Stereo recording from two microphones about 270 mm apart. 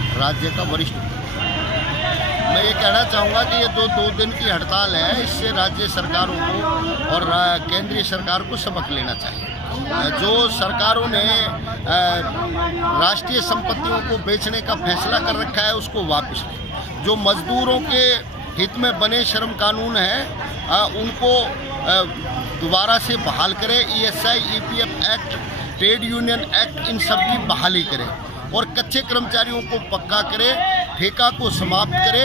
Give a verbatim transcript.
राज्य का वरिष्ठ। मैं ये कहना चाहूँगा कि ये जो दो दिन की हड़ताल है, इससे राज्य सरकारों को और केंद्रीय सरकार को सबक लेना चाहिए। जो सरकारों ने राष्ट्रीय संपत्तियों को बेचने का फैसला कर रखा है, उसको वापस लें। जो मजदूरों के हित में बने श्रम कानून हैं, उनको दोबारा से बहाल करें। E S I, E P F act, trade union act, इन सब की बहाली करें और कच्चे कर्मचारियों को पक्का करें, ठेका को समाप्त करें।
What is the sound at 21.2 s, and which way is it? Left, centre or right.
Speech, left.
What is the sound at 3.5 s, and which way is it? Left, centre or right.
Speech, left.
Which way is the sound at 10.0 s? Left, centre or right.
Left.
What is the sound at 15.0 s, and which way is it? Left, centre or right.
Speech, centre.